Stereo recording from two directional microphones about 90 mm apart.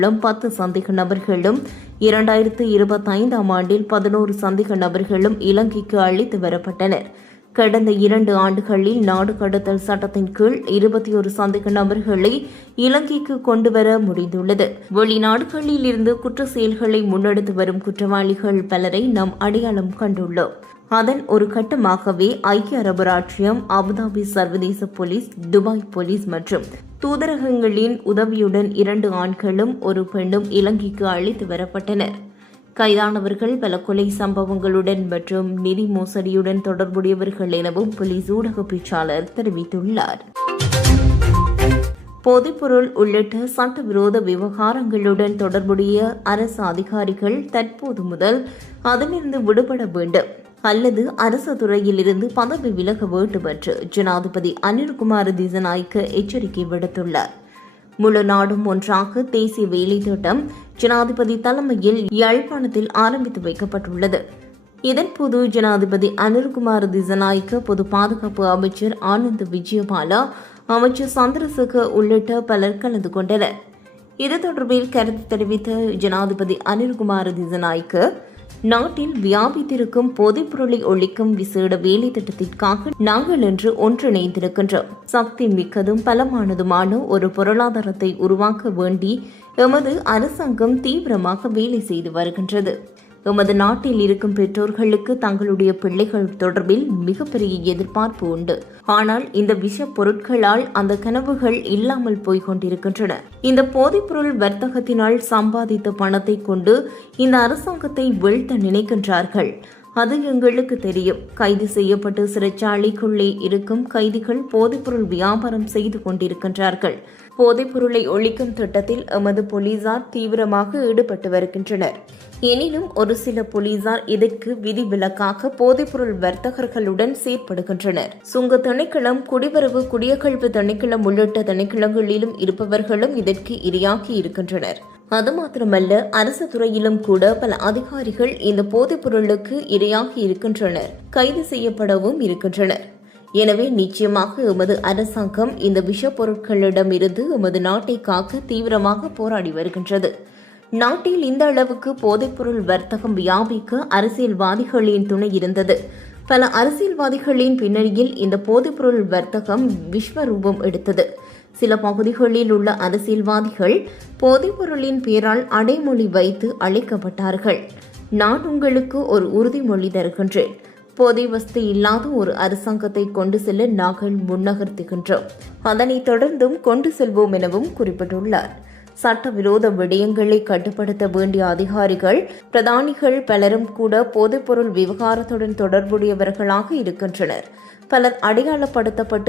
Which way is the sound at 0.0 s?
35° left (ahead or behind).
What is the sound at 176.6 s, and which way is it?
A woman's voice, 50° left (ahead or behind).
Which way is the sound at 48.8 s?
40° left (ahead or behind).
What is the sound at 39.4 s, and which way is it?
A woman's voice, 40° left (ahead or behind).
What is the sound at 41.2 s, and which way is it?
Music, centre (ahead or behind).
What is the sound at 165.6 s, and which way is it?
A woman's voice, 35° left (ahead or behind).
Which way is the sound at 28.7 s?
20° left (ahead or behind).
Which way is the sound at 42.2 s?
40° left (ahead or behind).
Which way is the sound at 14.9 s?
15° left (ahead or behind).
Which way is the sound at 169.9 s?
25° left (ahead or behind).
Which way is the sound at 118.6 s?
40° left (ahead or behind).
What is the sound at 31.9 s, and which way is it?
A woman's voice, 5° left (ahead or behind).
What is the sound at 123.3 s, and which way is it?
A woman's voice, 35° left (ahead or behind).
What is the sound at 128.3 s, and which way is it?
A woman's voice, 25° left (ahead or behind).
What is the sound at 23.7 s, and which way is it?
A woman's voice, 40° left (ahead or behind).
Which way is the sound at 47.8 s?
Centre (ahead or behind).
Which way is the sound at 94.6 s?
30° left (ahead or behind).